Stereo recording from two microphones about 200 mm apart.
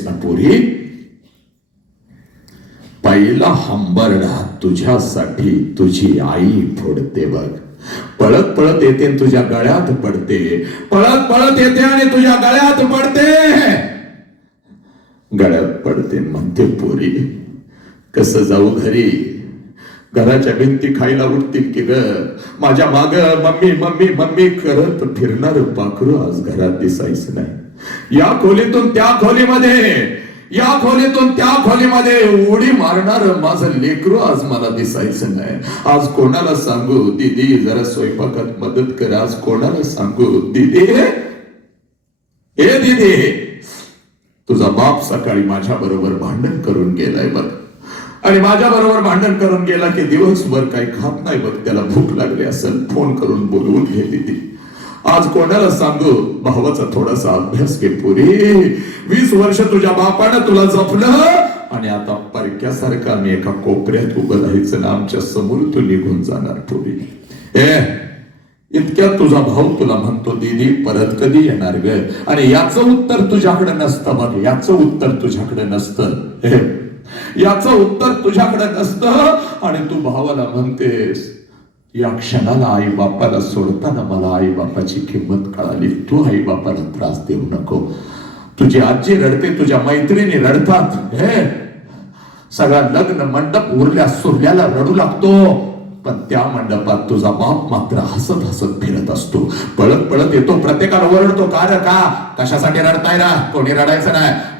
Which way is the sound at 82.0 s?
30° right (ahead or behind).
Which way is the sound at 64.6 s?
30° right (ahead or behind).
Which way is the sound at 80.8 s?
30° right (ahead or behind).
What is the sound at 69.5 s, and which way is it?
A man's voice, 30° right (ahead or behind).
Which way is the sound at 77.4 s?
30° right (ahead or behind).